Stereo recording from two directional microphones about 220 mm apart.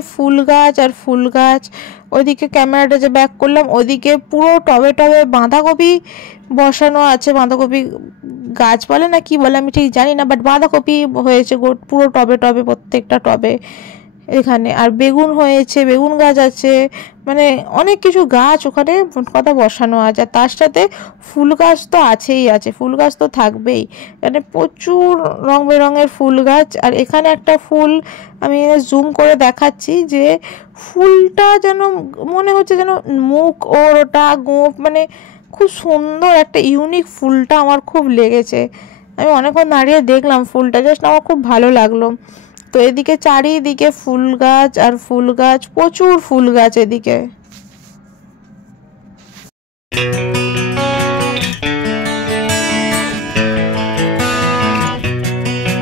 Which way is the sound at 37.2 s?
40° left (ahead or behind).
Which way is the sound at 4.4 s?
25° left (ahead or behind).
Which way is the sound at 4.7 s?
35° left (ahead or behind).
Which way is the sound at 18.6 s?
35° left (ahead or behind).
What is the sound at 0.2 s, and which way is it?
A woman's voice, 40° left (ahead or behind).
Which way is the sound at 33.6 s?
35° left (ahead or behind).